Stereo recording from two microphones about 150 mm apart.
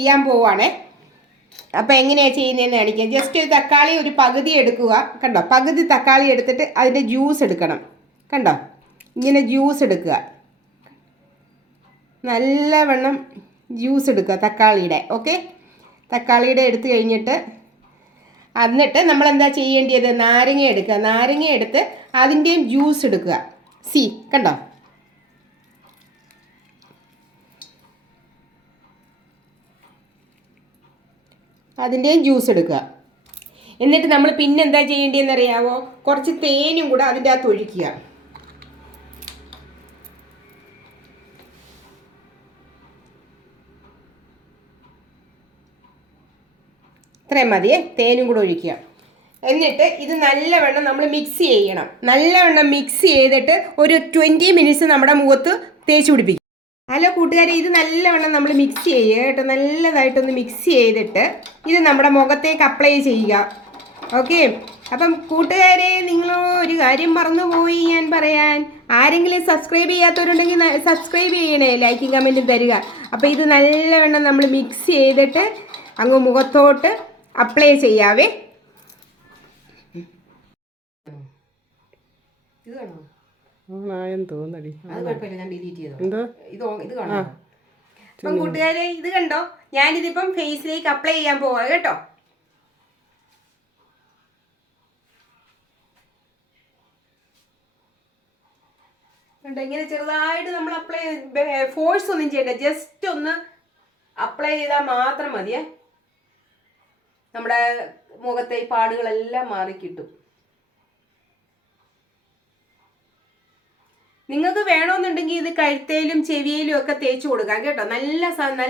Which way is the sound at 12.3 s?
25° right (ahead or behind).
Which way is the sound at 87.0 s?
10° right (ahead or behind).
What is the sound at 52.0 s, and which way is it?
A woman's voice, 25° right (ahead or behind).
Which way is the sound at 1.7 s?
20° right (ahead or behind).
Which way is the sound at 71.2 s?
35° left (ahead or behind).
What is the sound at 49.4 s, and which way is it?
A woman's voice, 55° right (ahead or behind).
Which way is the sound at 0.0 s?
30° right (ahead or behind).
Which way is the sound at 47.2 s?
20° right (ahead or behind).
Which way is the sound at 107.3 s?
5° left (ahead or behind).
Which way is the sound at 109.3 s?
5° left (ahead or behind).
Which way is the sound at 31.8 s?
25° right (ahead or behind).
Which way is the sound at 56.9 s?
45° left (ahead or behind).